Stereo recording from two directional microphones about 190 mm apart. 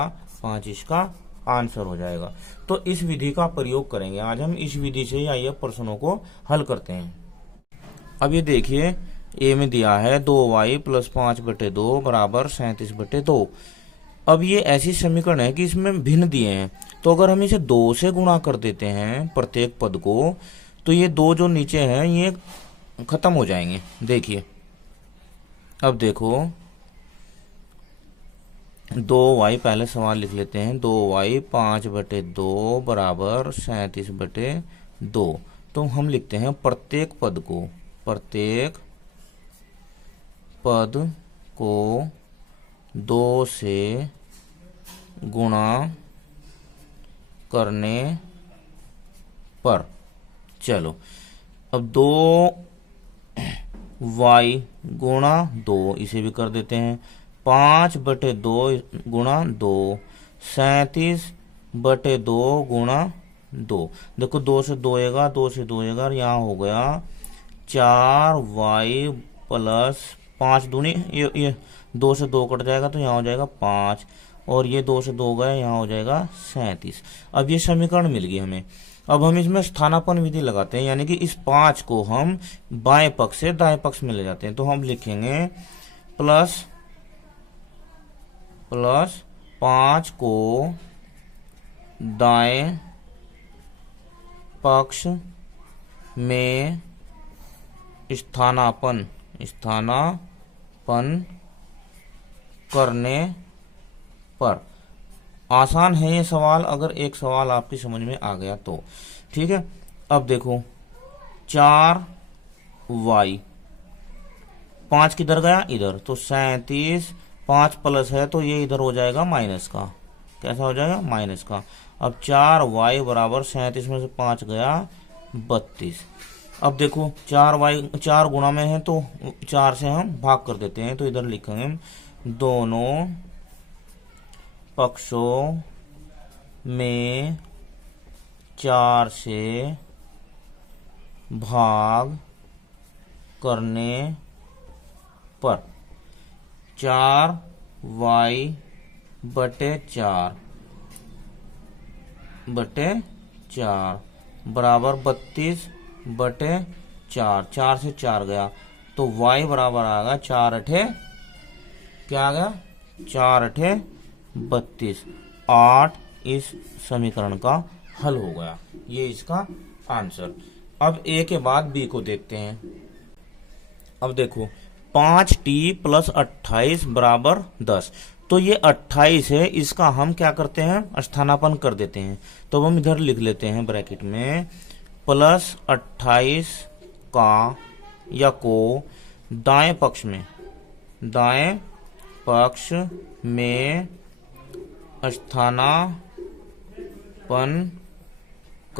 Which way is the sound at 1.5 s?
15° left (ahead or behind).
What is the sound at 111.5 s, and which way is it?
Speech, 40° left (ahead or behind).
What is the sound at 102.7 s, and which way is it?
A man's voice, 35° left (ahead or behind).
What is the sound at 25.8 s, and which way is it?
Speech, 45° left (ahead or behind).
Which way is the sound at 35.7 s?
45° left (ahead or behind).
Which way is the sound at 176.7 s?
40° left (ahead or behind).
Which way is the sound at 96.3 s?
35° left (ahead or behind).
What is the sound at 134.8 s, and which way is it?
Speech, 25° left (ahead or behind).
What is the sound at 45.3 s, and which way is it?
Speech, 45° left (ahead or behind).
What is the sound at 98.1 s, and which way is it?
A man's voice, 35° left (ahead or behind).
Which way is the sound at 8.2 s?
40° left (ahead or behind).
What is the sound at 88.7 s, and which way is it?
A man's voice, 40° left (ahead or behind).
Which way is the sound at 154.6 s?
35° left (ahead or behind).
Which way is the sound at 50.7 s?
45° left (ahead or behind).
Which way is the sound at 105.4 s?
30° left (ahead or behind).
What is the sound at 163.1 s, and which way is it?
Speech, 35° left (ahead or behind).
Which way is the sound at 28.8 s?
45° left (ahead or behind).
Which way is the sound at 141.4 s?
25° left (ahead or behind).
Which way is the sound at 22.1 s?
45° left (ahead or behind).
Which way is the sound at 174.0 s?
30° left (ahead or behind).